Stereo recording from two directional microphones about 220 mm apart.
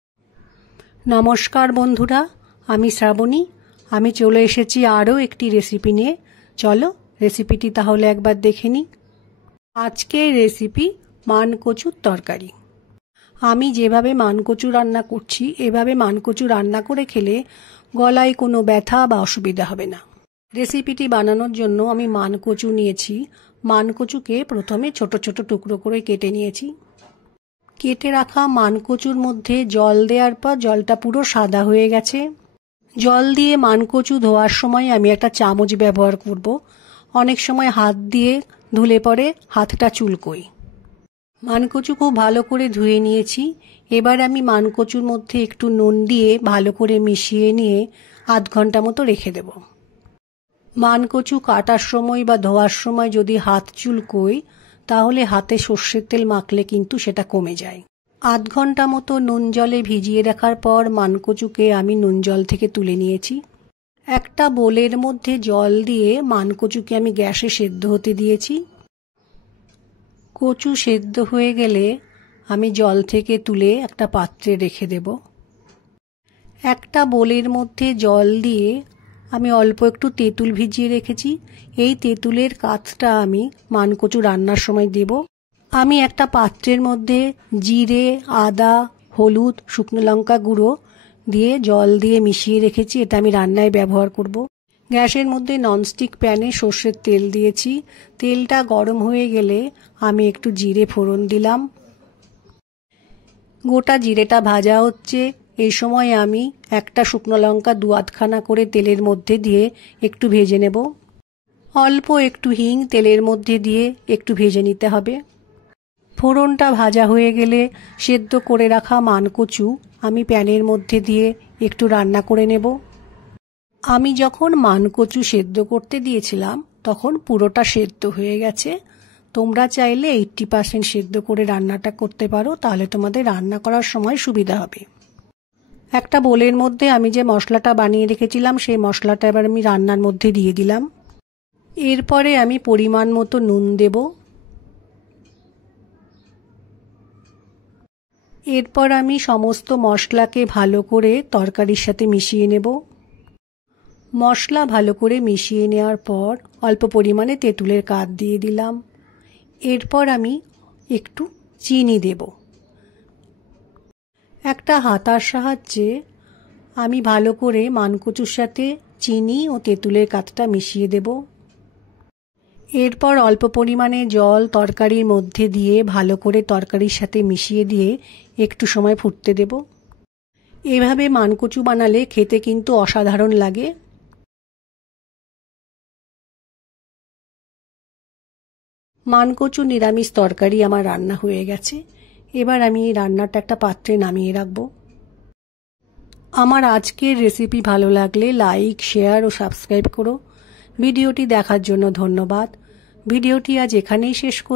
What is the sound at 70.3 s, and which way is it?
A woman's voice, 40° left (ahead or behind).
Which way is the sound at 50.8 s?
40° left (ahead or behind).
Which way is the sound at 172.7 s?
45° left (ahead or behind).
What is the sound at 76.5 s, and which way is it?
A woman's voice, 45° left (ahead or behind).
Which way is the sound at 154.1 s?
40° left (ahead or behind).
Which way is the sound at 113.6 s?
45° left (ahead or behind).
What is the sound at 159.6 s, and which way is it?
Speech, 40° left (ahead or behind).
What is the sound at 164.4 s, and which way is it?
Speech, 40° left (ahead or behind).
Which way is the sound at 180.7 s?
40° left (ahead or behind).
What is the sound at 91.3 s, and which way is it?
A woman's voice, 45° left (ahead or behind).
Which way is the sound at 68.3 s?
45° left (ahead or behind).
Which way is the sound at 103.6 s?
40° left (ahead or behind).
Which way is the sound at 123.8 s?
45° left (ahead or behind).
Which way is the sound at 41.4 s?
45° left (ahead or behind).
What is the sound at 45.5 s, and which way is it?
Speech, 40° left (ahead or behind).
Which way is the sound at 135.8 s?
45° left (ahead or behind).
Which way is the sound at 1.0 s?
50° left (ahead or behind).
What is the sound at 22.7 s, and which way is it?
Speech, 45° left (ahead or behind).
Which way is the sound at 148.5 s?
45° left (ahead or behind).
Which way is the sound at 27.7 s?
40° left (ahead or behind).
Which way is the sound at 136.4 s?
40° left (ahead or behind).